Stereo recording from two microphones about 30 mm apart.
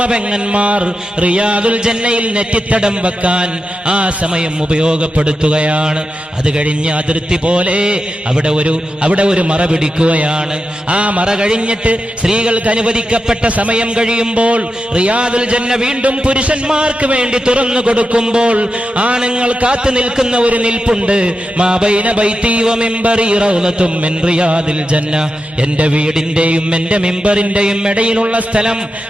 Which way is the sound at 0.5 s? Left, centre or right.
Right.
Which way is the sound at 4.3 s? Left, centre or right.
Right.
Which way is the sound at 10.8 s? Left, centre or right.
Right.